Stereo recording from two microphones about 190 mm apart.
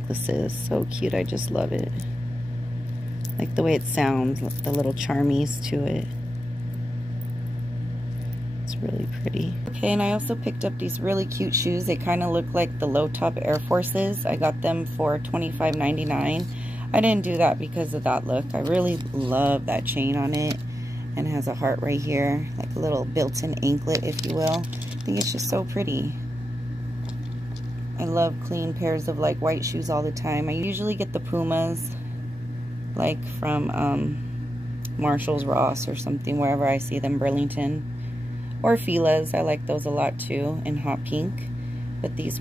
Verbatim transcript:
This is so cute. I just love it. Like the way it sounds, the little charmies to it. It's really pretty. Okay, and I also picked up these really cute shoes. They kind of look like the low top Air Forces. I got them for twenty-five ninety-nine. I didn't do that because of that look. I really love that chain on it. And it has a heart right here, like a little built-in anklet, if you will. I think it's just so pretty. I love clean pairs of like white shoes all the time. I usually get the Pumas, like from um, Marshall's, Ross, or something, wherever I see them, Burlington. Or Fila's, I like those a lot too, in hot pink. But these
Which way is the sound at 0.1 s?
5° right (ahead or behind).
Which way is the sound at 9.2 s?
Centre (ahead or behind).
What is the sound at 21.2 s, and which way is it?
Speech, 15° right (ahead or behind).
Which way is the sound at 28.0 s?
15° right (ahead or behind).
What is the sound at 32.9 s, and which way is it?
Speech, 10° right (ahead or behind).